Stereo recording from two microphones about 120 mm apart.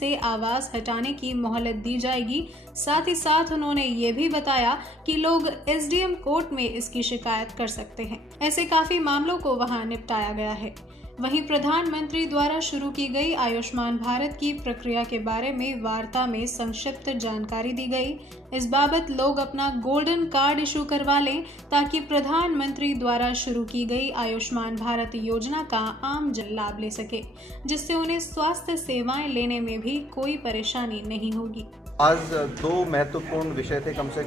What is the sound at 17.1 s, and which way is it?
A woman's voice, 60° right (ahead or behind).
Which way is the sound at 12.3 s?
65° right (ahead or behind).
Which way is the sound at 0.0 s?
55° right (ahead or behind).